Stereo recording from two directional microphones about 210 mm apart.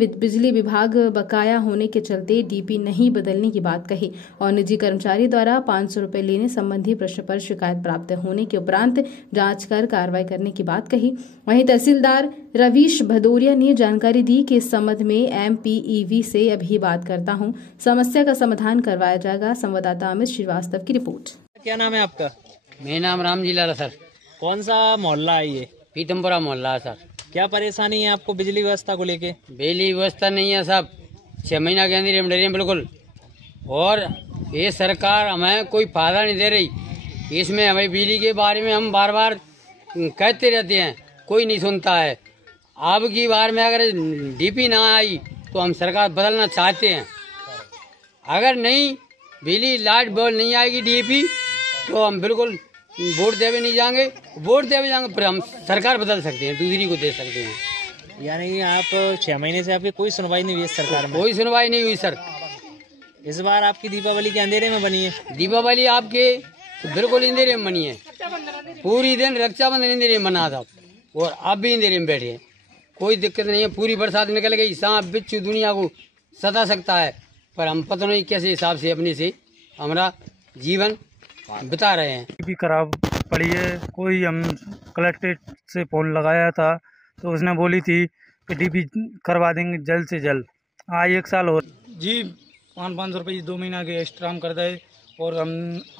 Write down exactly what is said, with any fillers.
बिजली विभाग बकाया होने के चलते डीपी नहीं बदलने की बात कही और निजी कर्मचारी द्वारा पाँच सौ रुपए लेने संबंधी प्रश्न पर शिकायत प्राप्त होने के उपरांत जांच कर कार्रवाई करने की बात कही। वहीं तहसीलदार रवीश भदौरिया ने जानकारी दी कि इस संबंध में एमपीईवी से अभी बात करता हूं, समस्या का समाधान करवाया जाएगा। संवाददाता अमित श्रीवास्तव की रिपोर्ट। क्या नाम है आपका? मेरा नाम रामजी लाला सर। कौन सा मोहल्ला है ये? पीतमपुरा मोहल्ला सर। क्या परेशानी है आपको बिजली व्यवस्था को लेके? बिजली व्यवस्था नहीं है साहब, छह महीना के अंदर रेमडेरिया बिल्कुल, और ये सरकार हमें कोई फायदा नहीं दे रही। इसमें हमें बिजली के बारे में हम बार बार कहते रहते हैं, कोई नहीं सुनता है। अब की बार में अगर डीपी ना आई तो हम सरकार बदलना चाहते हैं। अगर नहीं बिजली लाइट बोल नहीं आएगी डीपी तो हम बिल्कुल वोट देवे नहीं जाएंगे। वोट देवे जाएंगे पर हम सरकार बदल सकते हैं, दूसरी को दे सकते हैं। यानी आप छह महीने से आपकी कोई सुनवाई नहीं हुई सरकार में? कोई सुनवाई नहीं हुई सर। इस बार आपकी दीपावली के अंधेरे में बनी है? दीपावली आपके बिल्कुल अंधेरे में बनी है। पूरी दिन रक्षाबंधन अंधेरे में बना था और अब भी अंधेरे में बैठे हैं। कोई दिक्कत नहीं है, पूरी बरसात निकल गई, सांप बिच्छू दुनिया को सता सकता है, पर हम पता नहीं कैसे हिसाब से अपने से हमारा जीवन बता रहे हैं। भी खराब पड़ी है। कोई हम कलेक्ट्रेट से फोन लगाया था तो उसने बोली थी कि डीपी करवा देंगे जल्द से जल्द। आज एक साल हो जी, पाँच पाँच सौ रुपये दो महीना के एक्स्ट्रा हम कर दे और हम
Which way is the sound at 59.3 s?
40° right (ahead or behind).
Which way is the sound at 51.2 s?
65° right (ahead or behind).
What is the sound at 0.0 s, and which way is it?
A woman's voice, 40° left (ahead or behind).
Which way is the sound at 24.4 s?
35° right (ahead or behind).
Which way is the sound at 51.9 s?
10° right (ahead or behind).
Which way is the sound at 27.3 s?
40° right (ahead or behind).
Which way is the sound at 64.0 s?
35° right (ahead or behind).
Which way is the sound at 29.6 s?
5° right (ahead or behind).